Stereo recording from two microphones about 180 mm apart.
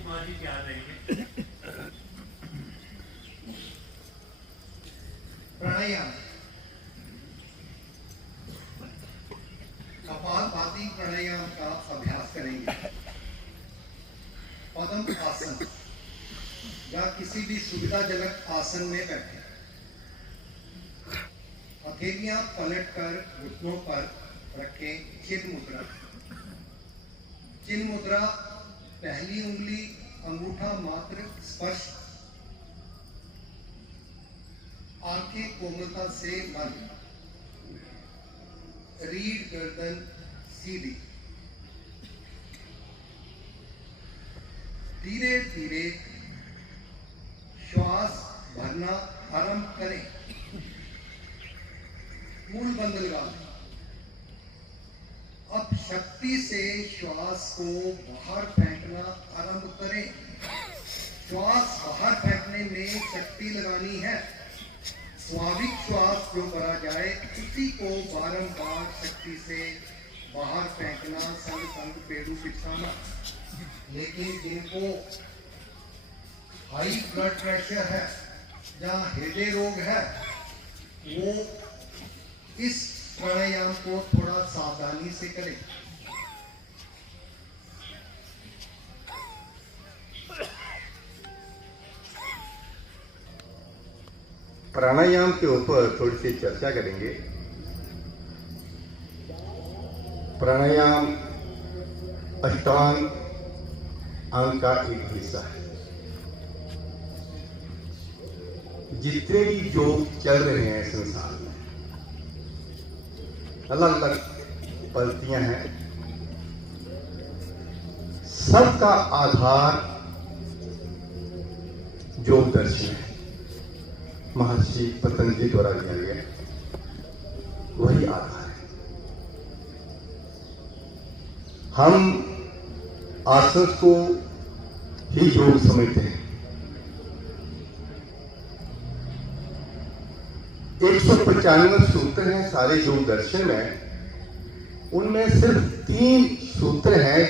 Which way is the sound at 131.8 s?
20° right (ahead or behind).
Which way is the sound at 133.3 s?
20° right (ahead or behind).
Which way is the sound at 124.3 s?
20° right (ahead or behind).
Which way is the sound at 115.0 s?
20° right (ahead or behind).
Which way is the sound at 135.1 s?
20° right (ahead or behind).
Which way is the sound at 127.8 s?
20° right (ahead or behind).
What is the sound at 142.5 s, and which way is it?
A man's voice, 20° right (ahead or behind).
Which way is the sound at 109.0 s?
20° right (ahead or behind).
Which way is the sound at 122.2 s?
20° right (ahead or behind).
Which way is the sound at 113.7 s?
20° right (ahead or behind).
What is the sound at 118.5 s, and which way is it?
A man's voice, 20° right (ahead or behind).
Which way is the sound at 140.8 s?
20° right (ahead or behind).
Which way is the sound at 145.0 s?
20° right (ahead or behind).